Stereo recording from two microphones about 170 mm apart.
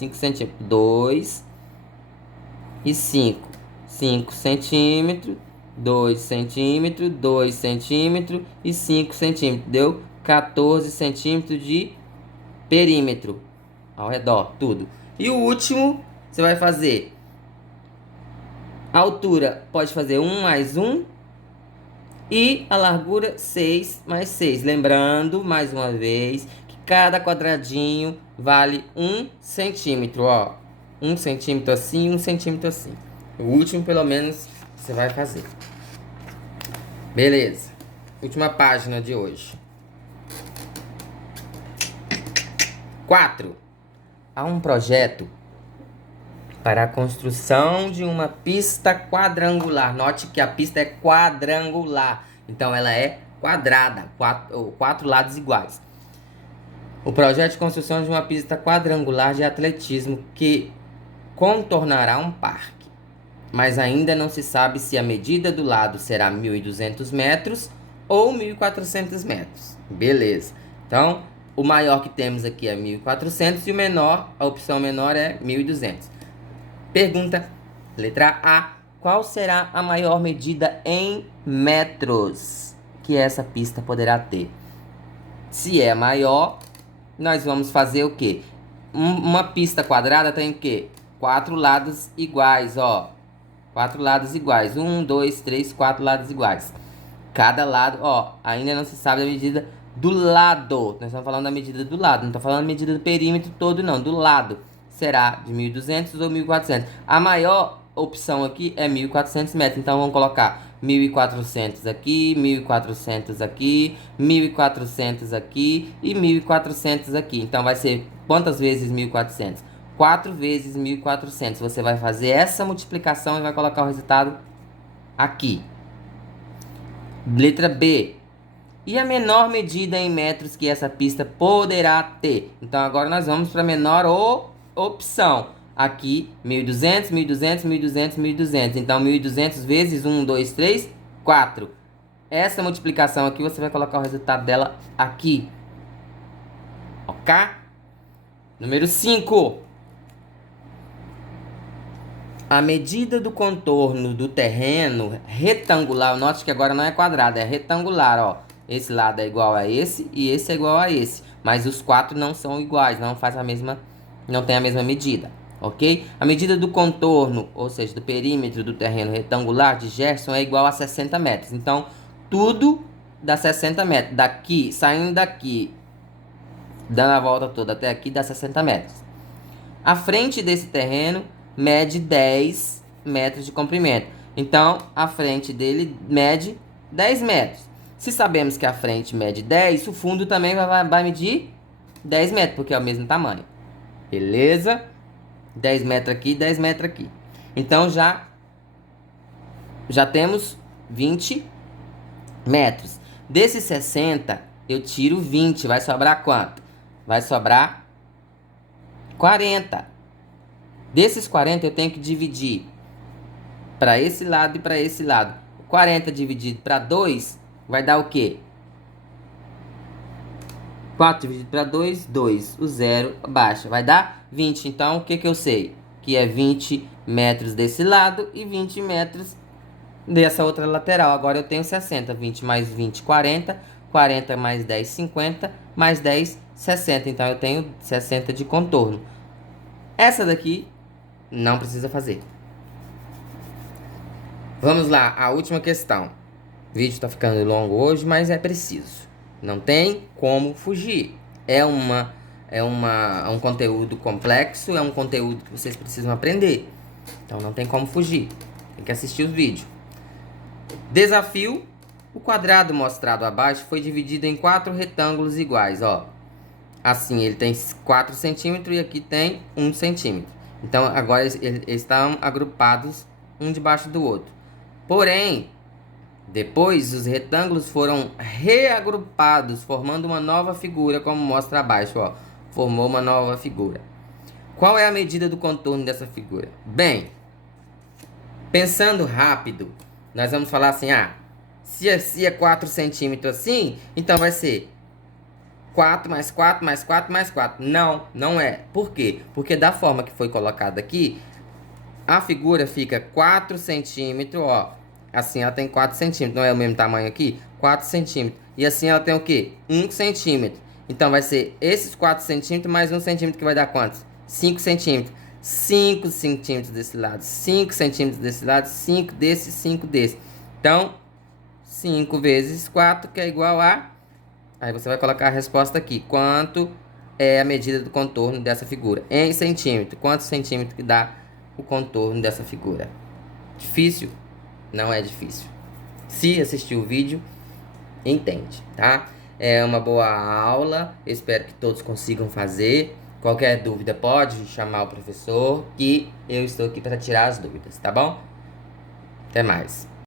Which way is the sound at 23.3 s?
40° left (ahead or behind).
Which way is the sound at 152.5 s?
50° left (ahead or behind).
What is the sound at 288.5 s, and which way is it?
Speech, 60° left (ahead or behind).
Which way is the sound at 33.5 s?
55° left (ahead or behind).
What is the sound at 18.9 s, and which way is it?
Speech, 40° left (ahead or behind).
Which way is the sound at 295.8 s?
60° left (ahead or behind).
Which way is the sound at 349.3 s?
50° left (ahead or behind).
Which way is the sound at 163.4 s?
35° left (ahead or behind).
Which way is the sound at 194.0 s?
45° left (ahead or behind).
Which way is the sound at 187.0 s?
35° left (ahead or behind).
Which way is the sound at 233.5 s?
40° left (ahead or behind).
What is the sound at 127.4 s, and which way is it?
Speech, 30° left (ahead or behind).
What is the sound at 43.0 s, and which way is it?
Speech, 45° left (ahead or behind).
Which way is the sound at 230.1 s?
40° left (ahead or behind).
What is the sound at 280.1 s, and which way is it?
Speech, 50° left (ahead or behind).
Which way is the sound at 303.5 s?
60° left (ahead or behind).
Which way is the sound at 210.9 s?
35° left (ahead or behind).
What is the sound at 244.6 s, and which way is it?
Speech, 50° left (ahead or behind).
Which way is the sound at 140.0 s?
25° left (ahead or behind).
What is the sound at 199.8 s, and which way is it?
Speech, 35° left (ahead or behind).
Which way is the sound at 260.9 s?
50° left (ahead or behind).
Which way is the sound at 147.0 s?
40° left (ahead or behind).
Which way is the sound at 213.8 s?
40° left (ahead or behind).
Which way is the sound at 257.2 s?
50° left (ahead or behind).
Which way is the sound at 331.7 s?
50° left (ahead or behind).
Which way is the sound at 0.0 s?
35° left (ahead or behind).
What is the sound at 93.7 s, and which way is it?
Speech, 30° left (ahead or behind).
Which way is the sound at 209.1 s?
35° left (ahead or behind).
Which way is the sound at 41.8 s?
35° left (ahead or behind).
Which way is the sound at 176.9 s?
35° left (ahead or behind).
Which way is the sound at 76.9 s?
50° left (ahead or behind).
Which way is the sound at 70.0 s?
55° left (ahead or behind).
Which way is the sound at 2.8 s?
40° left (ahead or behind).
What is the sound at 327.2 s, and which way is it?
Speech, 60° left (ahead or behind).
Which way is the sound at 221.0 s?
25° left (ahead or behind).